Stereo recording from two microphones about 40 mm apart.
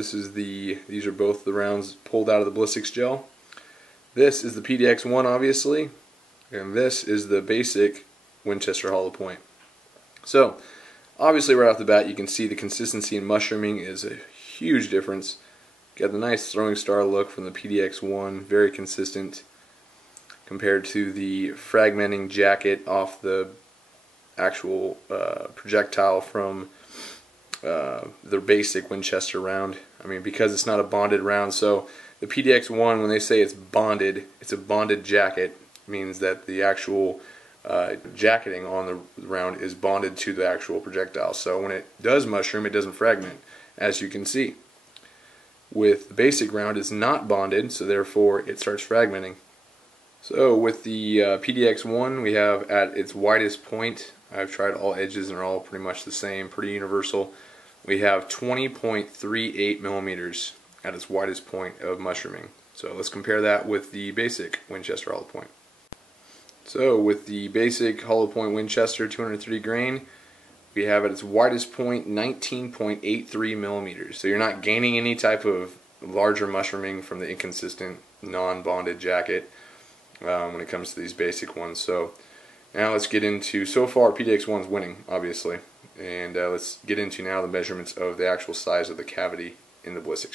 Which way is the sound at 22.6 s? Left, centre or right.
Centre.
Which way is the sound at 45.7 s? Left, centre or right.
Centre.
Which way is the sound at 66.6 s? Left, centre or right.
Centre.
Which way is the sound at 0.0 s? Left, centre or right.
Centre.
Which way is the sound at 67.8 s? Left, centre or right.
Centre.